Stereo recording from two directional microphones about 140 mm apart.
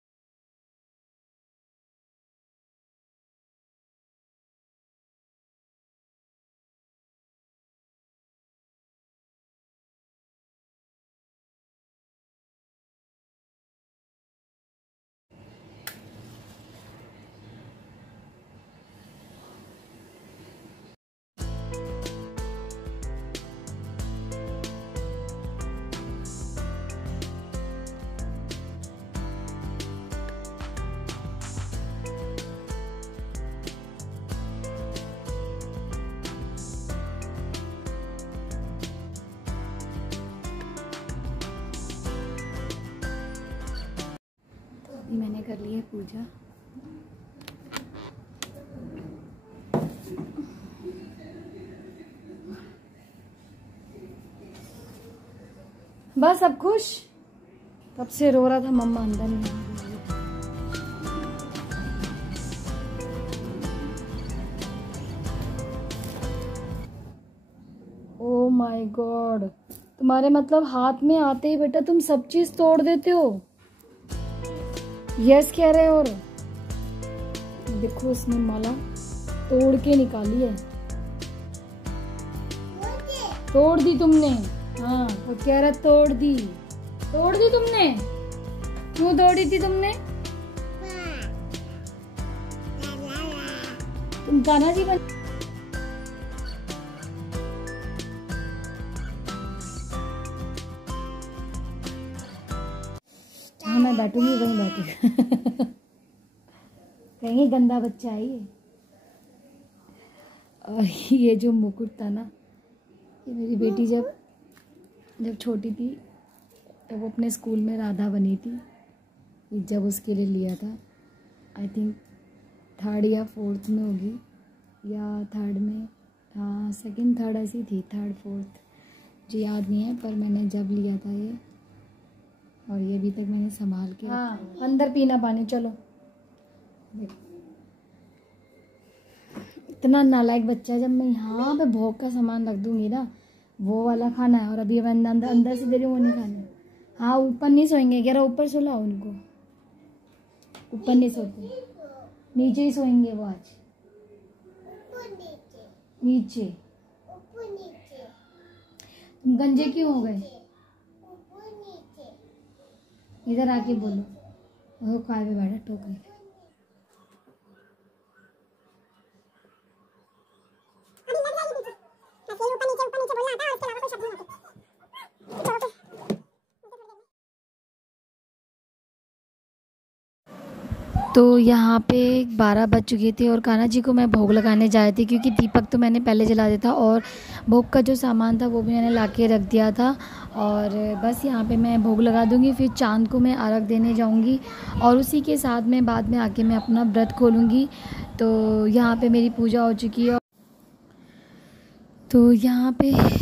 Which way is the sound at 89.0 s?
60° left (ahead or behind).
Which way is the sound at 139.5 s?
45° left (ahead or behind).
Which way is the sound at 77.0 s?
Centre (ahead or behind).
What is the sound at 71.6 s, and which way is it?
Speech, 15° right (ahead or behind).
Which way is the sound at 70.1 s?
5° left (ahead or behind).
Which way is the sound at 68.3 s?
15° left (ahead or behind).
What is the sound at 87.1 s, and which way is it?
Speech, 75° left (ahead or behind).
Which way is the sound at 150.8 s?
35° left (ahead or behind).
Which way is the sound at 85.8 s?
60° left (ahead or behind).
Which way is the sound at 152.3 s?
30° left (ahead or behind).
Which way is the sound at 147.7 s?
60° left (ahead or behind).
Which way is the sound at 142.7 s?
20° left (ahead or behind).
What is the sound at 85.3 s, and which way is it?
Speech, 75° left (ahead or behind).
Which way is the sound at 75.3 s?
10° right (ahead or behind).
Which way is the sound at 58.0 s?
5° left (ahead or behind).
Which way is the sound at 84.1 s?
Centre (ahead or behind).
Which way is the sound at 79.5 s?
40° left (ahead or behind).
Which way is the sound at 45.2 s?
10° left (ahead or behind).